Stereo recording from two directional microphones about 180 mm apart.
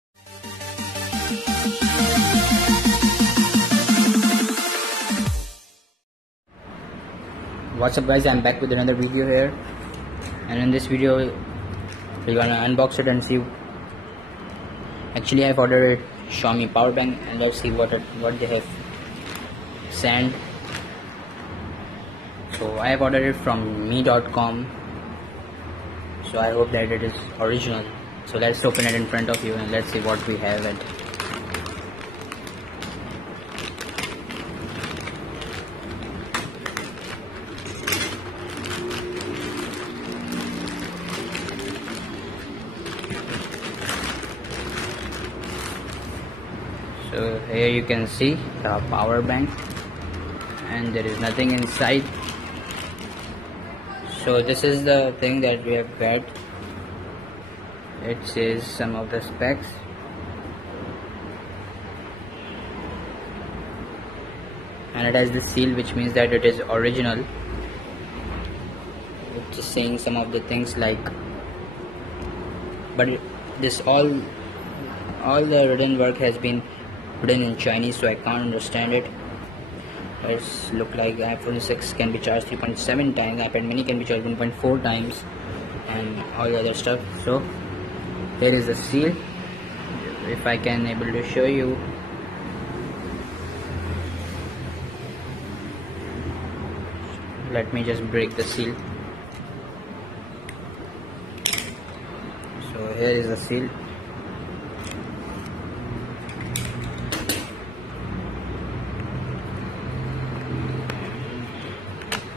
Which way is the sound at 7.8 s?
25° right (ahead or behind).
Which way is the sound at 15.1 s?
25° left (ahead or behind).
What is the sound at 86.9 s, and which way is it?
Speech, 35° left (ahead or behind).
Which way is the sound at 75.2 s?
45° left (ahead or behind).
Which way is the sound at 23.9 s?
25° left (ahead or behind).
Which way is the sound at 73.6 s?
40° left (ahead or behind).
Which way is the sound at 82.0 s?
40° left (ahead or behind).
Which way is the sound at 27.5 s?
30° left (ahead or behind).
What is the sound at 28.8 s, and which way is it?
Speech, centre (ahead or behind).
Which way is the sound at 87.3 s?
15° left (ahead or behind).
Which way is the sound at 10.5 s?
Centre (ahead or behind).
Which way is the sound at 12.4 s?
30° left (ahead or behind).